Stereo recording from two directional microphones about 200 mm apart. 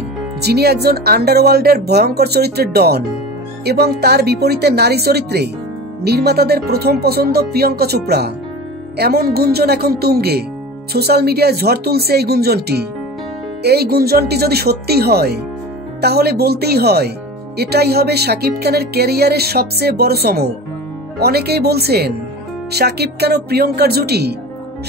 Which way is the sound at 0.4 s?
55° right (ahead or behind).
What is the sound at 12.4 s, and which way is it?
Speech, 55° right (ahead or behind).